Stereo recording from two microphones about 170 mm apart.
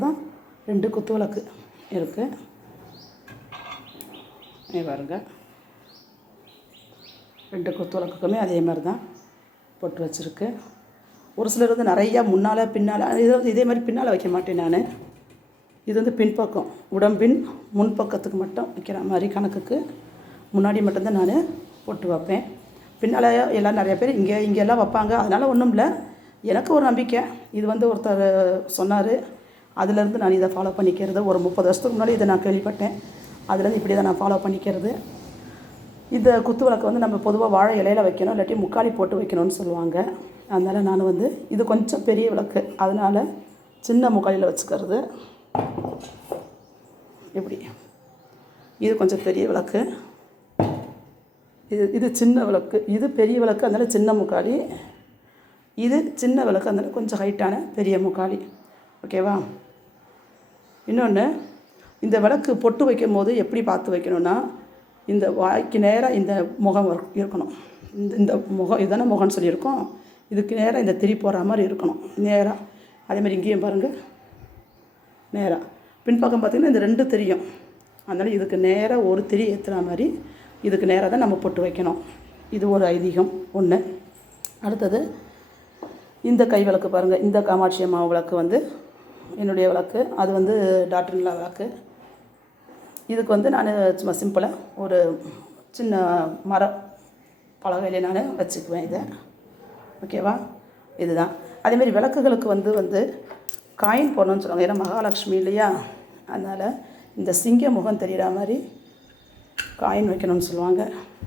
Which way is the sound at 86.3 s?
5° right (ahead or behind).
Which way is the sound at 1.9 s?
5° left (ahead or behind).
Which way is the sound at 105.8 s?
10° right (ahead or behind).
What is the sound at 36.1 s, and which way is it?
Speech, 15° right (ahead or behind).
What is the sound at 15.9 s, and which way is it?
Speech, 10° left (ahead or behind).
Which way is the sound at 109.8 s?
10° right (ahead or behind).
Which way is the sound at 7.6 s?
5° right (ahead or behind).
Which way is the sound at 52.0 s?
10° right (ahead or behind).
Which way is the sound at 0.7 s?
10° right (ahead or behind).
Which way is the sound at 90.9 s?
5° left (ahead or behind).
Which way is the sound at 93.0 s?
10° right (ahead or behind).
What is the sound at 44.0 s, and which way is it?
Speech, 25° right (ahead or behind).